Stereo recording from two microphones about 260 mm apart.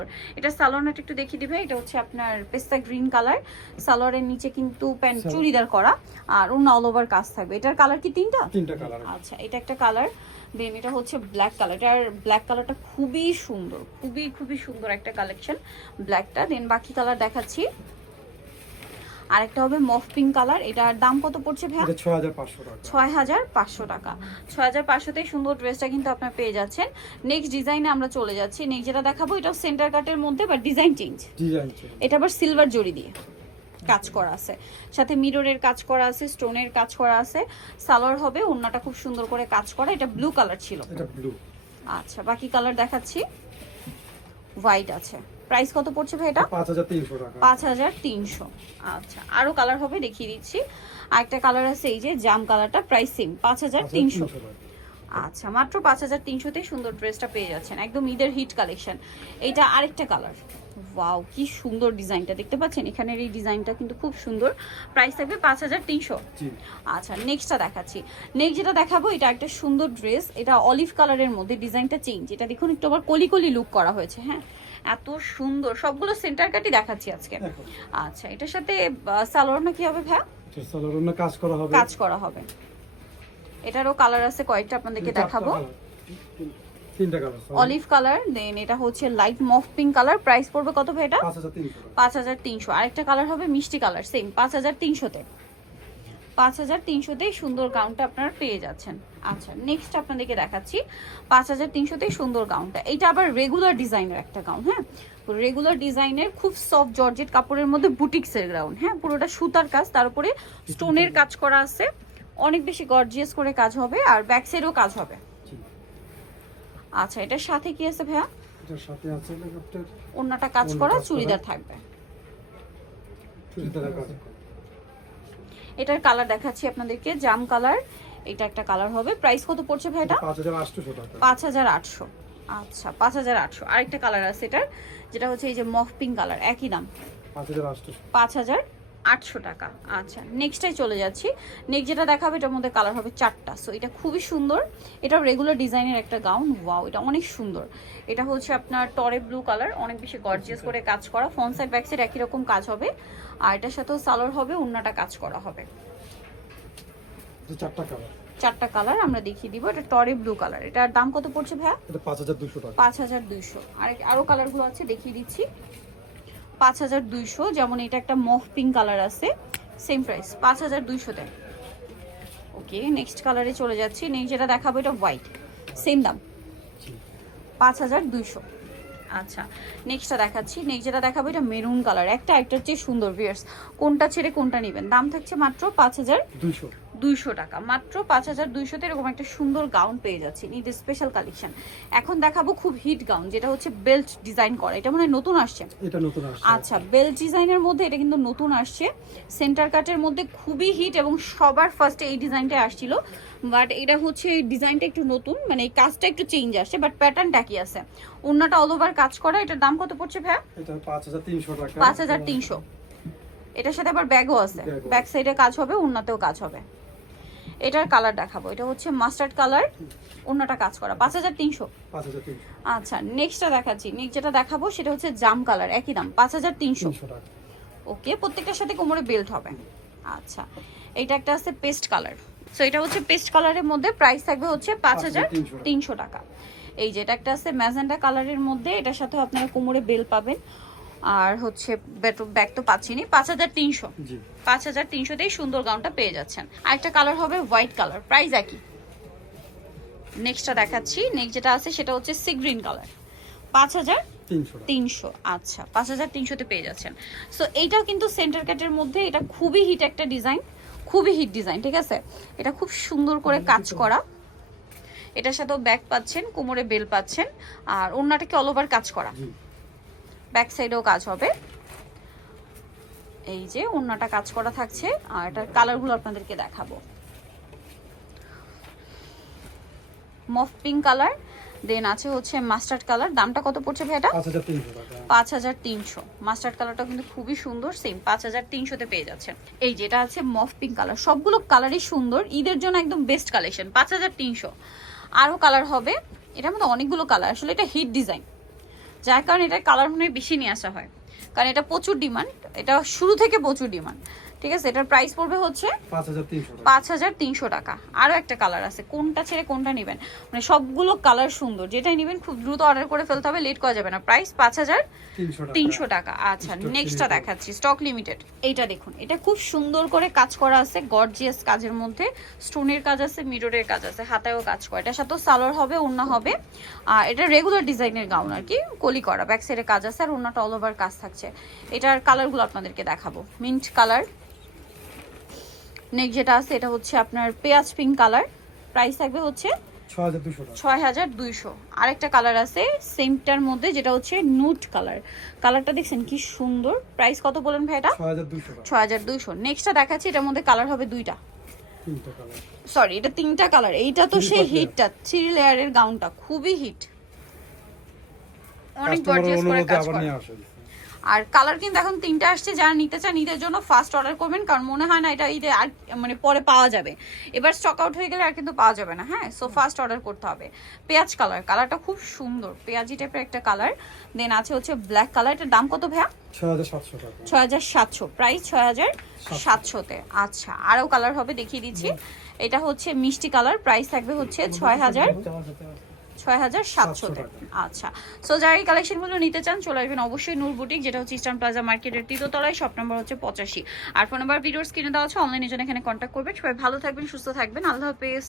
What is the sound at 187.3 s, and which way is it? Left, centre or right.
A woman's voice, centre.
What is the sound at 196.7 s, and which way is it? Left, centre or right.
A woman's voice, right.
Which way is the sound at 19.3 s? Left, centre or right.
Right.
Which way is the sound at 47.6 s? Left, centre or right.
Right.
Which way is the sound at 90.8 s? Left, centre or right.
Right.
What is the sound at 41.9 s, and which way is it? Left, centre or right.
A woman's voice, right.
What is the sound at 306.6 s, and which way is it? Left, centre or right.
A woman's voice, centre.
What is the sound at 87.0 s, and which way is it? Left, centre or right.
Speech, centre.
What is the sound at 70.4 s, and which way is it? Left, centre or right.
A woman's voice, right.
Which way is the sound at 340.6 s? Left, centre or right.
Centre.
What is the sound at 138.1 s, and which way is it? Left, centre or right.
A woman's voice, right.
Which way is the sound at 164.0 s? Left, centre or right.
Right.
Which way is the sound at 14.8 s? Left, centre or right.
Centre.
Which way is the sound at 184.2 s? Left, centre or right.
Right.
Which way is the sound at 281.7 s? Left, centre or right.
Centre.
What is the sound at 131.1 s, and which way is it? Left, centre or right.
A woman's voice, right.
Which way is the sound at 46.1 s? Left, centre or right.
Centre.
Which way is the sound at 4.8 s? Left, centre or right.
Right.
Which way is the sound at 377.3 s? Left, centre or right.
Right.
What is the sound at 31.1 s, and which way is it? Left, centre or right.
Speech, centre.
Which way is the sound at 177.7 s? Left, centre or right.
Centre.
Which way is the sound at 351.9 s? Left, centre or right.
Centre.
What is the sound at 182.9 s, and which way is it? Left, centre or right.
A woman's voice, centre.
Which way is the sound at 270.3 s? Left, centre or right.
Centre.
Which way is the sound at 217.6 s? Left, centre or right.
Centre.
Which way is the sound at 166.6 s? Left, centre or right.
Right.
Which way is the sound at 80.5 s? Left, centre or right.
Centre.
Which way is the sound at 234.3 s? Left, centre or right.
Centre.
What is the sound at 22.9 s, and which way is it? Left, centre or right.
A woman's voice, right.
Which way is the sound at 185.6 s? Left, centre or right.
Right.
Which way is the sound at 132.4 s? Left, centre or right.
Centre.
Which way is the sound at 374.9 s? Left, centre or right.
Centre.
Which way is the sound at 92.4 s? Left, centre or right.
Centre.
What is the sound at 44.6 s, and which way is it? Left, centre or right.
A woman's voice, right.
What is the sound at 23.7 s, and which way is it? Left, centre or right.
A woman's voice, right.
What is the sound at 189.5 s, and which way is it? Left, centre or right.
A woman's voice, right.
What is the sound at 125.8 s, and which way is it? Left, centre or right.
A woman's voice, centre.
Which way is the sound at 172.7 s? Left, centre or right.
Right.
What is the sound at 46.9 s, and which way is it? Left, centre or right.
A woman's voice, centre.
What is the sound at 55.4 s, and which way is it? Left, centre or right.
A woman's voice, centre.